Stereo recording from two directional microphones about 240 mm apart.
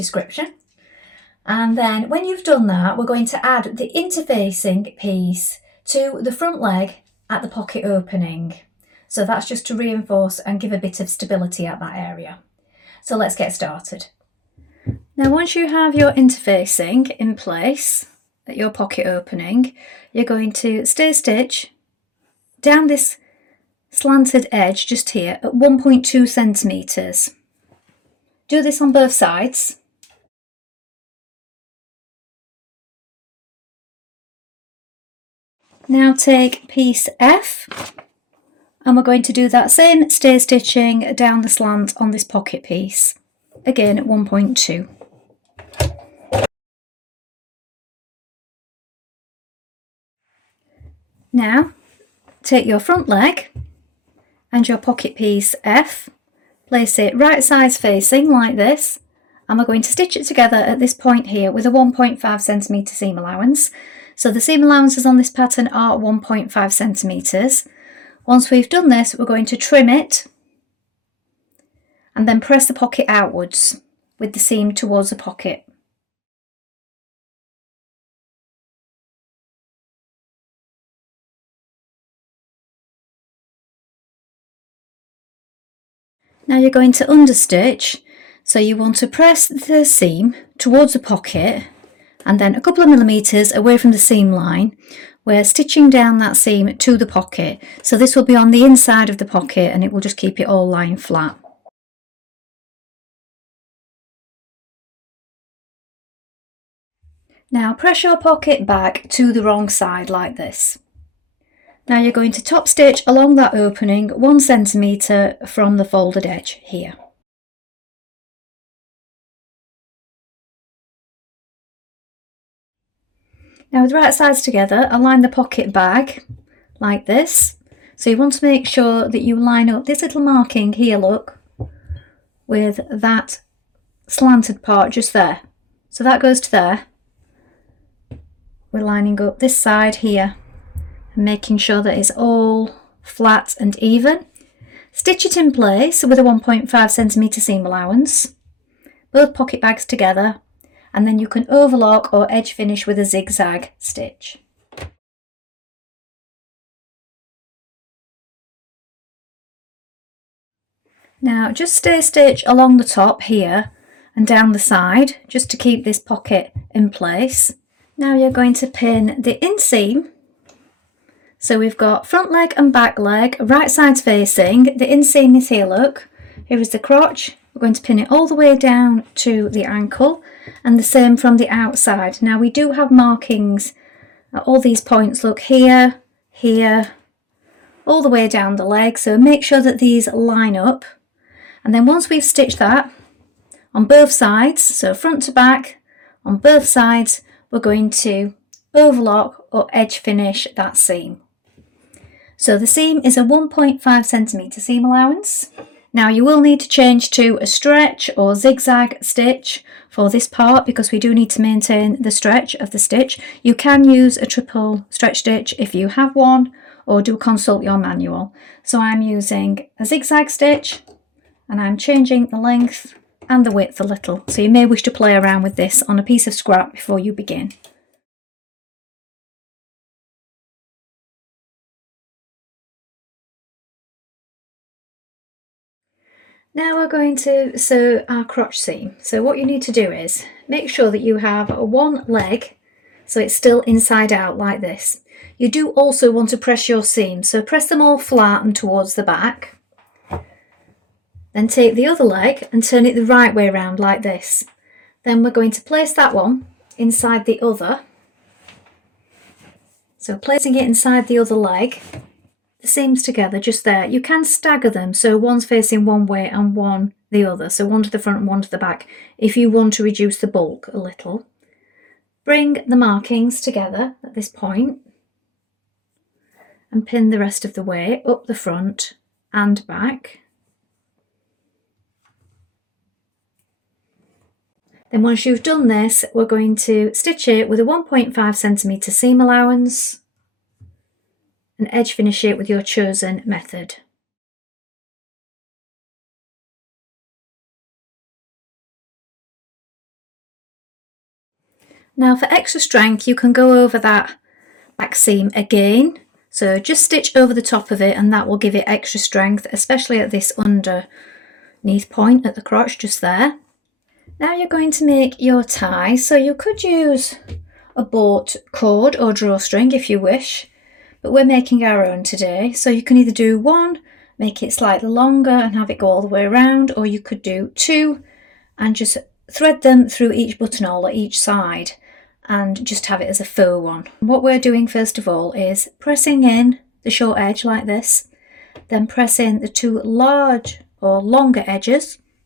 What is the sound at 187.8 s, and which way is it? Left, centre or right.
Speech, left.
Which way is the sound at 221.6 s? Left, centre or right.
Left.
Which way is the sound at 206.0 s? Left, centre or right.
Left.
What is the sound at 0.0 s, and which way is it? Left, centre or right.
A woman's voice, centre.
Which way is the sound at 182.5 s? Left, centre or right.
Left.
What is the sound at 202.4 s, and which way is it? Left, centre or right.
Speech, left.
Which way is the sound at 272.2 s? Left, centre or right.
Left.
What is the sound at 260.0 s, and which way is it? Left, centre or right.
Speech, left.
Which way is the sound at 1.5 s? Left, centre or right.
Centre.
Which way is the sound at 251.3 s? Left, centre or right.
Left.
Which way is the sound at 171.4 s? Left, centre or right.
Left.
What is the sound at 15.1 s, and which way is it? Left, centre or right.
Speech, left.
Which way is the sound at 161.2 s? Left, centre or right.
Left.